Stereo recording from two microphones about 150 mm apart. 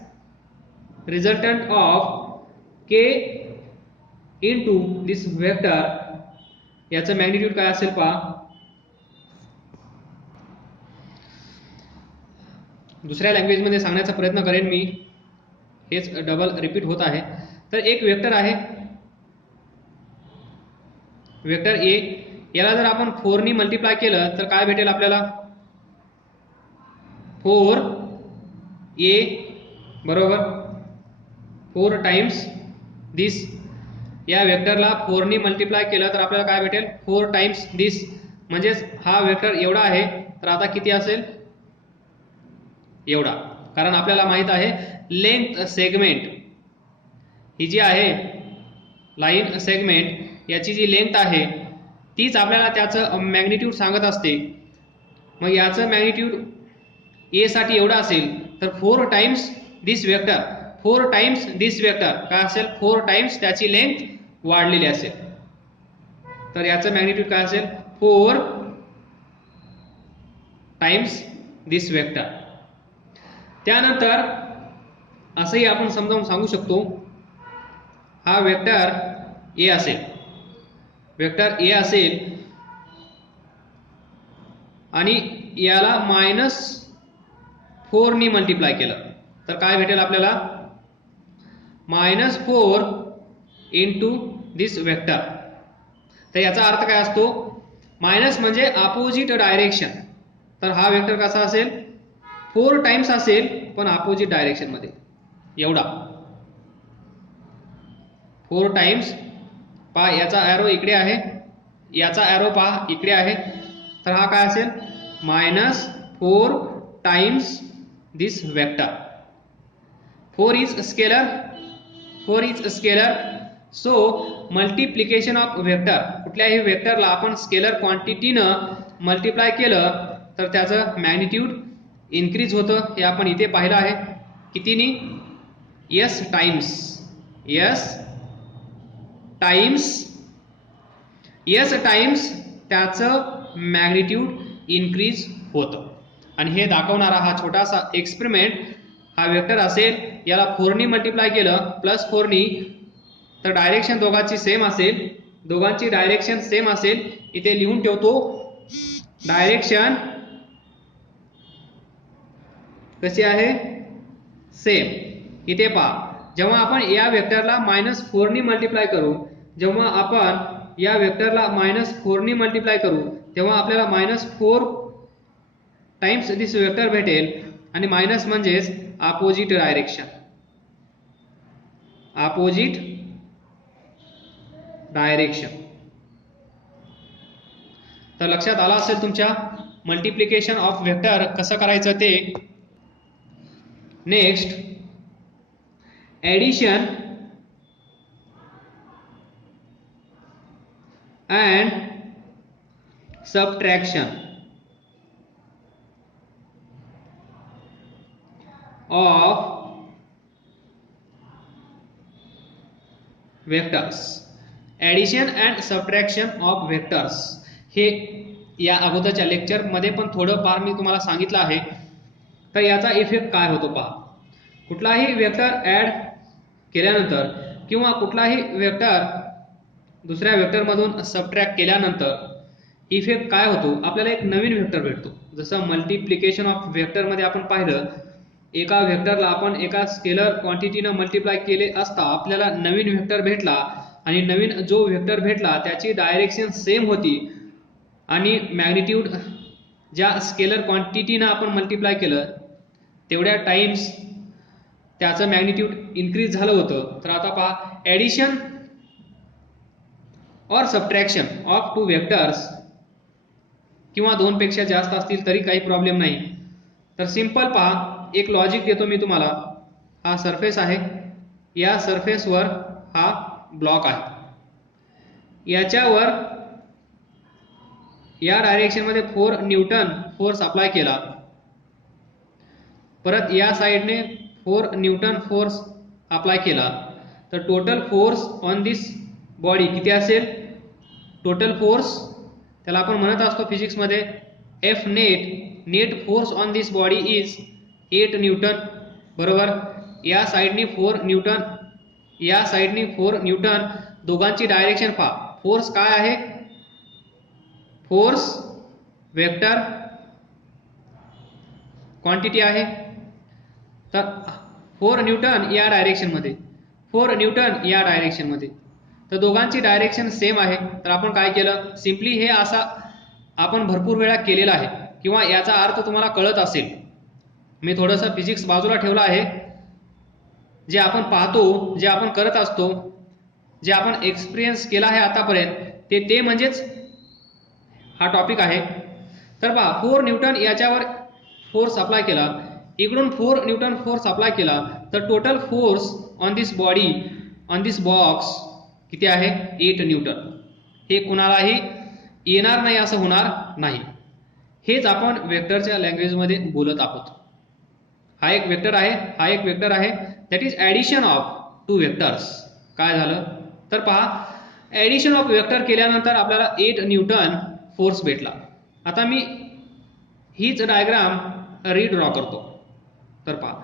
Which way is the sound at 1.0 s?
85° left.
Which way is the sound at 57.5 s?
85° left.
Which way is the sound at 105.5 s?
75° left (ahead or behind).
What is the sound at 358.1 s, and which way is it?
A man's voice, 90° left.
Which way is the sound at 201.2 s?
90° left.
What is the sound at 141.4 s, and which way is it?
A man's voice, 80° left.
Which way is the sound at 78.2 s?
90° left.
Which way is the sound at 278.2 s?
90° left.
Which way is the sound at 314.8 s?
90° left.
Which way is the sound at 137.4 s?
80° left.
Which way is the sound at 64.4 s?
90° left.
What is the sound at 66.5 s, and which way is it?
A woman's voice, 90° left.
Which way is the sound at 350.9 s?
80° left.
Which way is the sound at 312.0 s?
90° left.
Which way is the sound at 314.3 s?
90° left.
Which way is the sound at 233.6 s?
90° left.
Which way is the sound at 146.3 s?
65° left (ahead or behind).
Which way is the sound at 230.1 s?
90° left.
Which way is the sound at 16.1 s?
90° left.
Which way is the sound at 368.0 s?
80° left.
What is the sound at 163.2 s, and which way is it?
A man's voice, 90° left.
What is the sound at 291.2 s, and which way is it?
A man's voice, 90° left.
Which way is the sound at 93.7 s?
90° left.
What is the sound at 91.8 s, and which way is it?
A man's voice, 90° left.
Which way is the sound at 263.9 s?
80° left.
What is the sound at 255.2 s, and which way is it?
A man's voice, 90° left.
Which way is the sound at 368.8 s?
90° left.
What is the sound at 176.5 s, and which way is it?
A man's voice, 90° left.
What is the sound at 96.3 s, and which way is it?
A man's voice, 80° left.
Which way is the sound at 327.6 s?
90° left.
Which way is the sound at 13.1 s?
65° left (ahead or behind).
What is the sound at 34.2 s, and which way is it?
A man's voice, 80° left.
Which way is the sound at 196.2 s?
90° left.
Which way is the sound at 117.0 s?
90° left.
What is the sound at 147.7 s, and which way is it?
A man's voice, 80° left.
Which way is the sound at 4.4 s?
90° left.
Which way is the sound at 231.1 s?
75° left (ahead or behind).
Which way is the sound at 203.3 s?
90° left.